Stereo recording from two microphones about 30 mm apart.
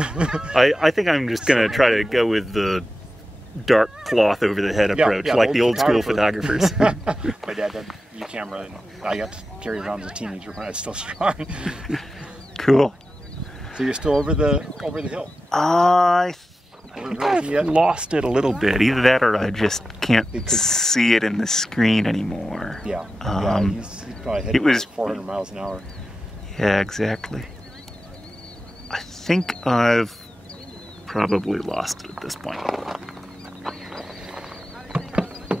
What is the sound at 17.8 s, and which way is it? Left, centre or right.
Speech, right.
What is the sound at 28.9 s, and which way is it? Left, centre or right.
Speech, centre.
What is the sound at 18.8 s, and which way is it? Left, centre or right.
Speech, centre.